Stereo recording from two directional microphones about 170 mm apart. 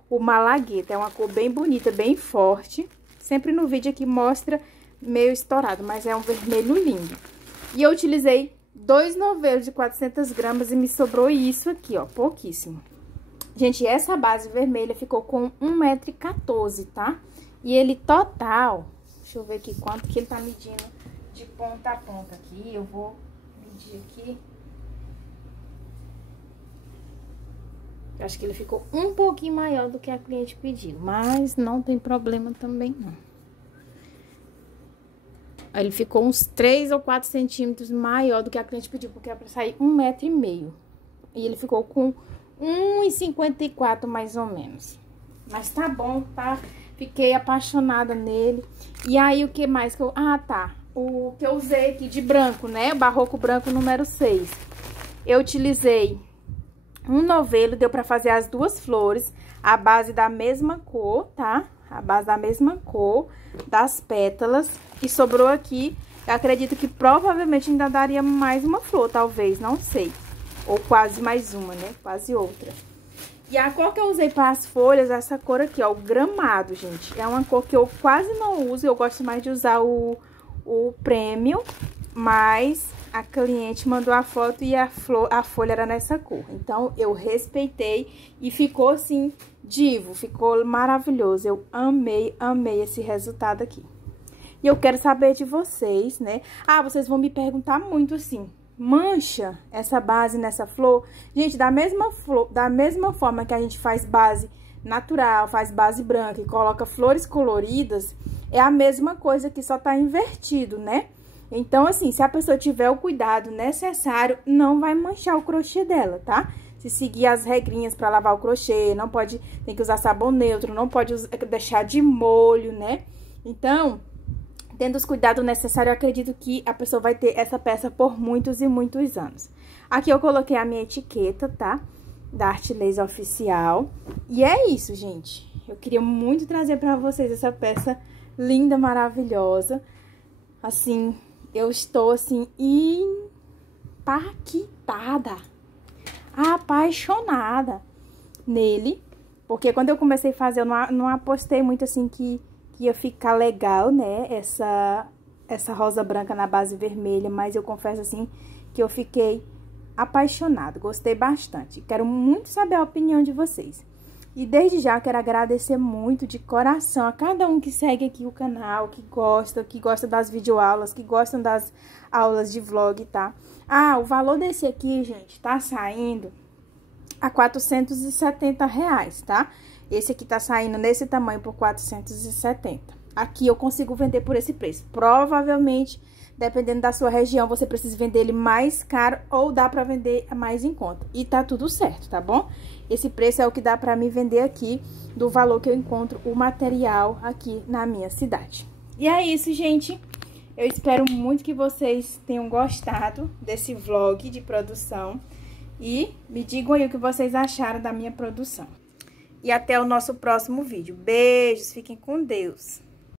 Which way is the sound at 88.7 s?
40° right (ahead or behind).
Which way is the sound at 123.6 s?
35° right (ahead or behind).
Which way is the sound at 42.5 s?
50° left (ahead or behind).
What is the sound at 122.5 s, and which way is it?
A woman's voice, 10° right (ahead or behind).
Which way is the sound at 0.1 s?
10° right (ahead or behind).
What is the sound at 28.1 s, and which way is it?
Speech, 65° right (ahead or behind).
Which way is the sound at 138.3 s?
25° right (ahead or behind).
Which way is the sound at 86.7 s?
20° right (ahead or behind).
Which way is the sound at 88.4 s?
20° right (ahead or behind).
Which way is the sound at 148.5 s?
20° right (ahead or behind).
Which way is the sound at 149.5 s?
15° right (ahead or behind).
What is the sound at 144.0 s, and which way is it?
Speech, 5° right (ahead or behind).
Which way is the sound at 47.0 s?
15° right (ahead or behind).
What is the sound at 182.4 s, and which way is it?
A woman's voice, 25° right (ahead or behind).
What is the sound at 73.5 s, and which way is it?
A woman's voice, 65° right (ahead or behind).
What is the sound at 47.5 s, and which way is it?
A woman's voice, 25° right (ahead or behind).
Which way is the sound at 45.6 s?
20° right (ahead or behind).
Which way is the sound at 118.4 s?
10° right (ahead or behind).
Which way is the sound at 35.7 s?
45° left (ahead or behind).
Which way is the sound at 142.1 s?
20° right (ahead or behind).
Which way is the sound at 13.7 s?
Centre (ahead or behind).